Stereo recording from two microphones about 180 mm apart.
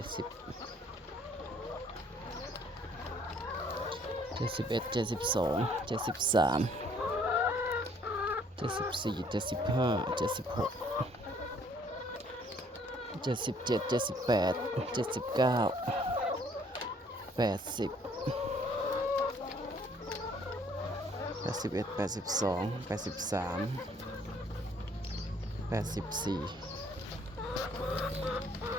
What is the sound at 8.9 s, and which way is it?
Speech, 25° right (ahead or behind).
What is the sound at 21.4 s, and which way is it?
Speech, 20° right (ahead or behind).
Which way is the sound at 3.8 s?
30° right (ahead or behind).